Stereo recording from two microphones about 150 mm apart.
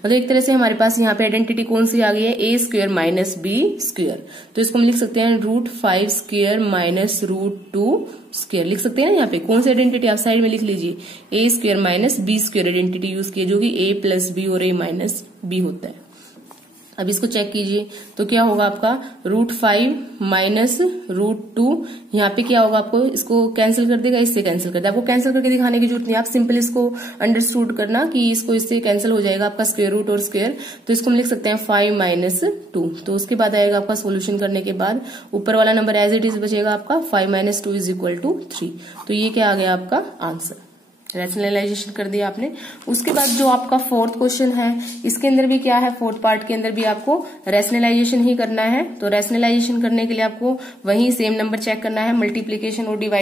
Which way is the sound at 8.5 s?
35° right (ahead or behind).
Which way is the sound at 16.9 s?
30° right (ahead or behind).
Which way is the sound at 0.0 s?
25° right (ahead or behind).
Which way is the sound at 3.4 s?
15° right (ahead or behind).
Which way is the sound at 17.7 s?
30° right (ahead or behind).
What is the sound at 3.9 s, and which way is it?
A woman's voice, 35° right (ahead or behind).